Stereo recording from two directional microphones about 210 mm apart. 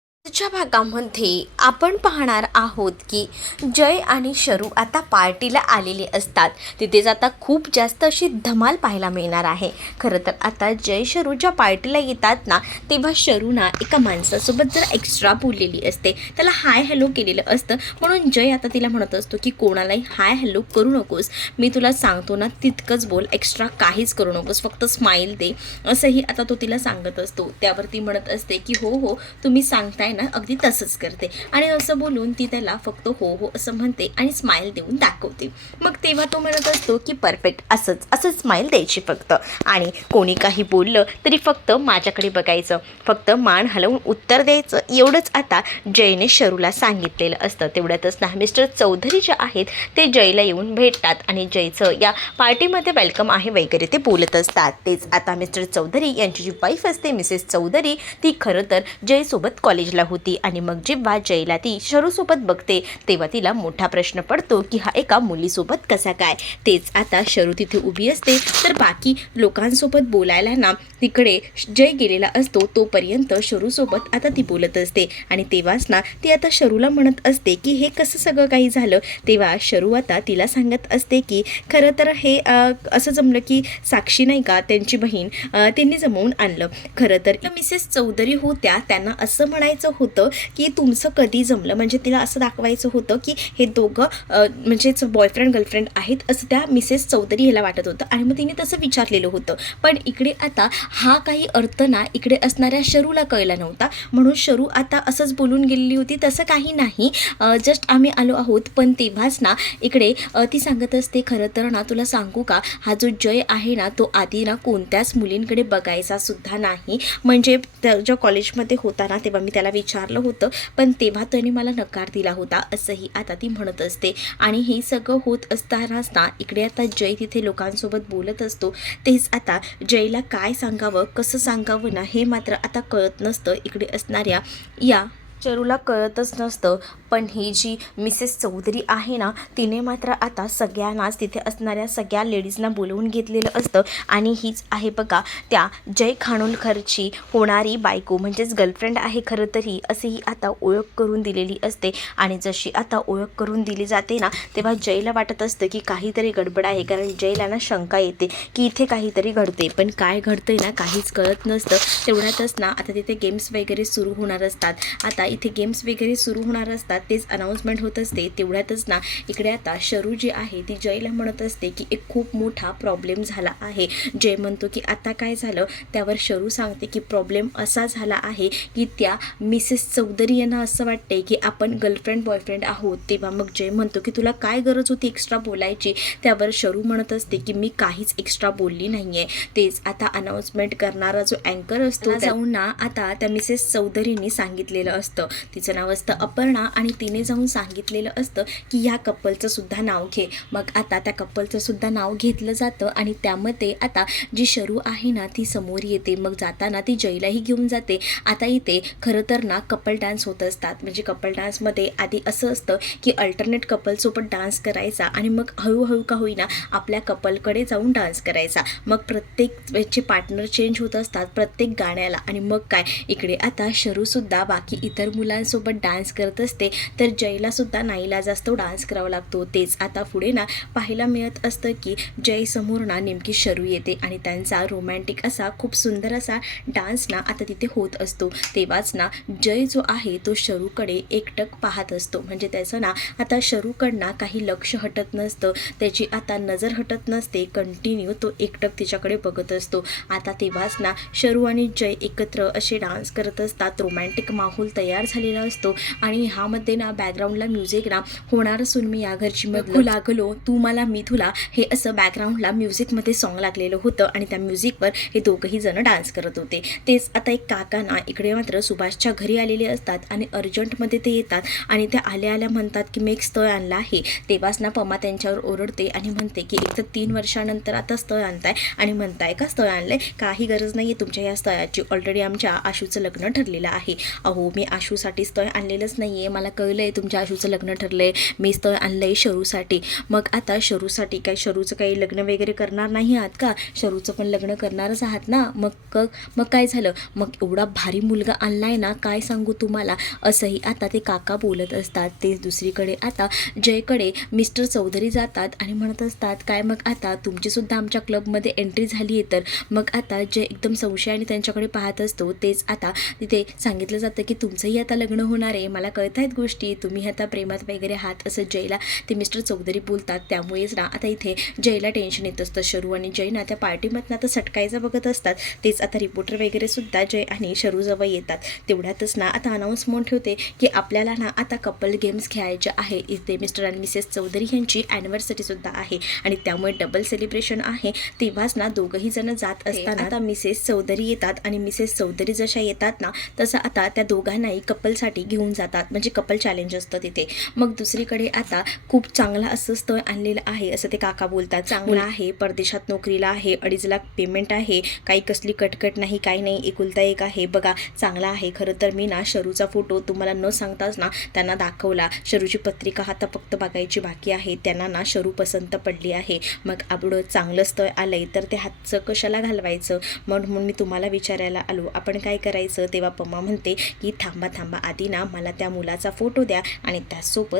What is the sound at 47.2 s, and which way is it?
A woman's voice, 10° left (ahead or behind).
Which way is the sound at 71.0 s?
45° left (ahead or behind).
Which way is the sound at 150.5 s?
20° left (ahead or behind).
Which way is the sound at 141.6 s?
5° left (ahead or behind).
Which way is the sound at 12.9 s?
15° left (ahead or behind).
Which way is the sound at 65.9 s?
35° left (ahead or behind).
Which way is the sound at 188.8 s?
50° left (ahead or behind).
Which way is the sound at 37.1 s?
15° left (ahead or behind).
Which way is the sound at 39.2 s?
15° left (ahead or behind).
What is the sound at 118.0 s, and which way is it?
Speech, 55° left (ahead or behind).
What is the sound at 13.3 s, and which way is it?
A woman's voice, 40° left (ahead or behind).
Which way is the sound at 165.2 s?
55° left (ahead or behind).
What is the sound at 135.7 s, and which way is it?
A woman's voice, 10° left (ahead or behind).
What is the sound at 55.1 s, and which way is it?
A woman's voice, 5° left (ahead or behind).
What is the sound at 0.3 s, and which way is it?
A woman's voice, centre (ahead or behind).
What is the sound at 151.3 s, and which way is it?
A woman's voice, 5° left (ahead or behind).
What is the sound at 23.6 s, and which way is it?
A woman's voice, 50° left (ahead or behind).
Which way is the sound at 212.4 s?
50° left (ahead or behind).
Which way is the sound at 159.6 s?
35° left (ahead or behind).